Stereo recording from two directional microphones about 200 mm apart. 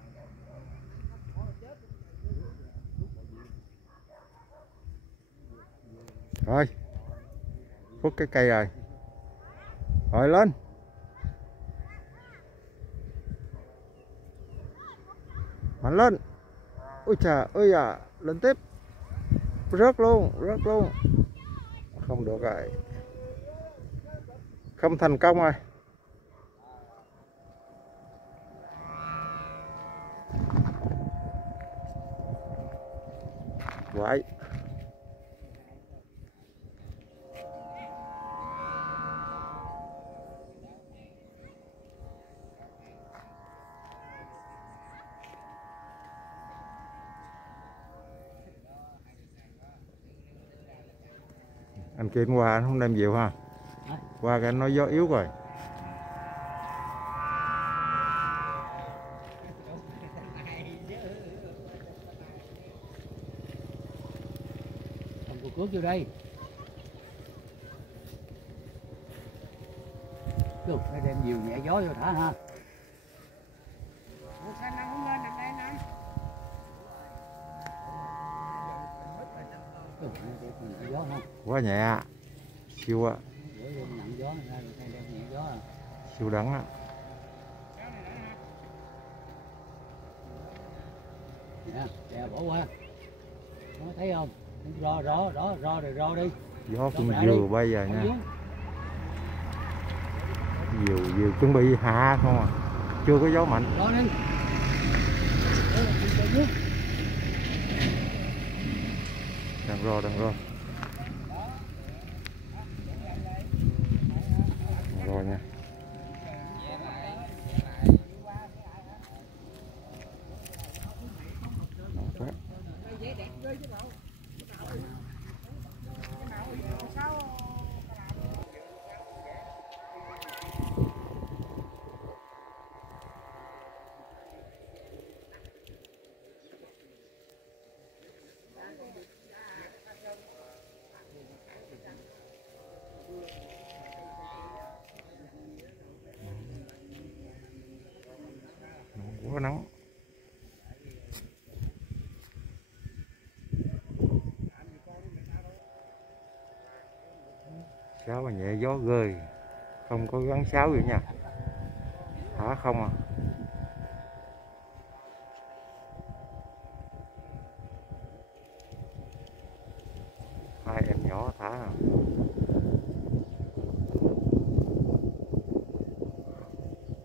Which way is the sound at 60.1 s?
60° right (ahead or behind).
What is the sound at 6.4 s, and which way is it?
Speech, 15° right (ahead or behind).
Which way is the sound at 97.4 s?
10° right (ahead or behind).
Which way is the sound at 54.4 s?
5° right (ahead or behind).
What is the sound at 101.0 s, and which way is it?
Speech, centre (ahead or behind).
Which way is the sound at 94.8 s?
50° right (ahead or behind).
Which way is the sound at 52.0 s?
10° right (ahead or behind).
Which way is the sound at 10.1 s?
15° right (ahead or behind).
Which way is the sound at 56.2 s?
Centre (ahead or behind).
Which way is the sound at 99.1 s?
5° left (ahead or behind).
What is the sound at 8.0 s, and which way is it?
Speech, 15° right (ahead or behind).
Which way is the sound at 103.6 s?
25° right (ahead or behind).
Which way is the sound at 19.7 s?
15° right (ahead or behind).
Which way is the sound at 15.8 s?
15° right (ahead or behind).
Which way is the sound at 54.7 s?
15° right (ahead or behind).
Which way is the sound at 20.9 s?
20° left (ahead or behind).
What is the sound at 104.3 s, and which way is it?
Vehicle, 55° right (ahead or behind).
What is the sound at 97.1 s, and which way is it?
Speech, 20° right (ahead or behind).